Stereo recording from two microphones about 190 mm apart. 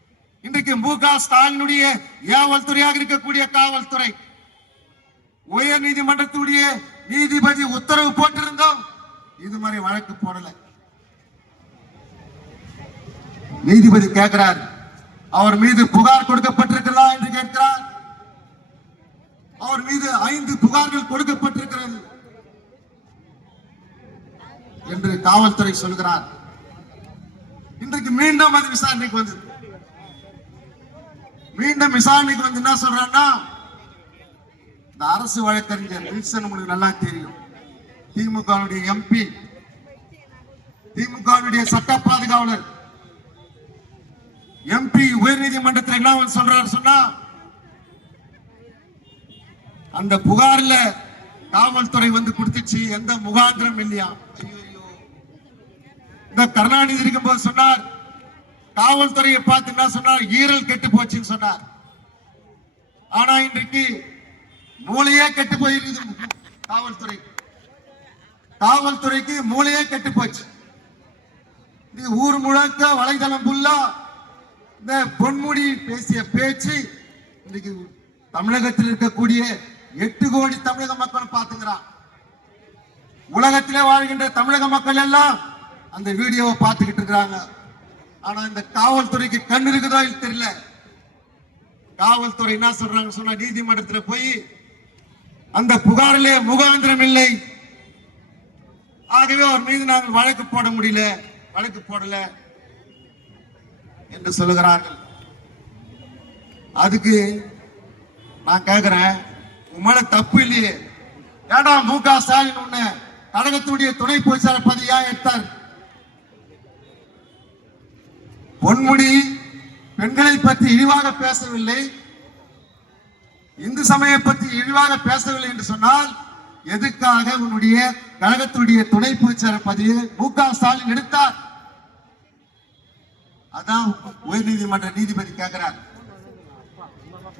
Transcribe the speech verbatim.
இன்றைக்கு மு க ஸ்டாலினுடைய ஏவல் துறையாக இருக்கக்கூடிய காவல்துறை, உயர் நீதிமன்றத்துடைய நீதிபதி உத்தரவு போட்டிருந்தோம், இது மாதிரி வழக்கு போடல. நீதிபதி கேட்கிறார், அவர் மீது புகார் கொடுக்கப்பட்டிருக்கிறதா என்று கேட்கிறார். அவர் மீது ஐந்து புகார்கள் கொடுக்கப்பட்டிருக்கிறது என்று காவல்துறை சொல்கிறார். இன்றைக்கு மீண்டும் அது விசாரணைக்கு வந்து மீண்டும் விசாரணைக்கு வந்து என்ன சொல்றான்னா, இந்த அரசு வழக்கறிஞர் வில்சன் உங்களுக்கு நல்லா தெரியும், திமுக எம்பி, திமுக சட்ட பாதுகாவலர் எம்பி உயர் நீதிமன்றத்தில் என்ன சொல்றாரு சொன்னா, அந்த புகார்ல காவல்துறை வந்து கொடுத்துச்சு, எந்த முகாந்திரம் இல்லையா. இந்த கருணாநிதி இருக்கும் போது சொன்னார், காவல்துறையை பார்த்து என்ன சொன்னார், ஈரல் கெட்டு போச்சுன்னு சொன்னார். ஆனா இன்றைக்கு மூளையே கெட்டு போயிருக்குது. காவல்துறை காவல்துறைக்கு மூளையே கெட்டு போச்சு. ஊர் முழக்க வலைதளம் புல்லா இந்த பொன்முடி பேசிய பேச்சு இன்னைக்கு தமிழகத்தில் இருக்கக்கூடிய எட்டு கோடி தமிழக மக்கள் பார்த்துக்கிறான். உலகத்திலே வாழ்கின்ற தமிழக மக்கள் எல்லாம் அந்த வீடியோவை பார்த்துக்கிட்டு இருக்கிறாங்க. ஆனா இந்த காவல்துறைக்கு கண் இருக்குதோ தெரியல. காவல்துறை என்ன சொல்றாங்க சொன்னா, நீதிமன்றத்தில் போய் அந்த புகாரிலே முகாந்திரம் இல்லை, ஆகவே அவர் மீது நாங்கள் வழக்கு போட முடியல, வழக்கு போடல என்று சொல்லுகிறார்கள். அதுக்கு நான் கேட்கிறேன், உண்மையில தப்பு இல்லையே, ஏடா மு க ஸ்டாலின் உன்ன கழகத்துடைய துணை பொதுச்செயலாளர் பதவியா எடுத்தார்? பொன்முடி பெண்களை பற்றி இழிவாக பேசவில்லை, இந்து சமய பற்றி இழிவாக பேசவில்லை என்று சொன்னால் எதுக்காக உன்னுடைய கழகத்துடைய துணை பொதுச்செயலாளர் பதவியை மு க ஸ்டாலின் எடுத்தார்? அதான் உயர் நீதிமன்ற நீதிபதி கேட்கிறார்.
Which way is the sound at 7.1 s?
20° right (ahead or behind).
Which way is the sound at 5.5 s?
45° right (ahead or behind).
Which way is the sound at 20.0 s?
10° right (ahead or behind).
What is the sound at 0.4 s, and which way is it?
A man's voice, 45° right (ahead or behind).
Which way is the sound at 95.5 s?
45° right (ahead or behind).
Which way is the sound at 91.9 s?
40° right (ahead or behind).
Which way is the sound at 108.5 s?
35° right (ahead or behind).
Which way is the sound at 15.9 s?
25° right (ahead or behind).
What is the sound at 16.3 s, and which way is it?
A man's voice, 5° right (ahead or behind).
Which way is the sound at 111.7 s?
10° right (ahead or behind).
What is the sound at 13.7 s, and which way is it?
A man's voice, centre (ahead or behind).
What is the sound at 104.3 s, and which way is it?
A man's voice, 40° right (ahead or behind).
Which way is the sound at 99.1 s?
50° right (ahead or behind).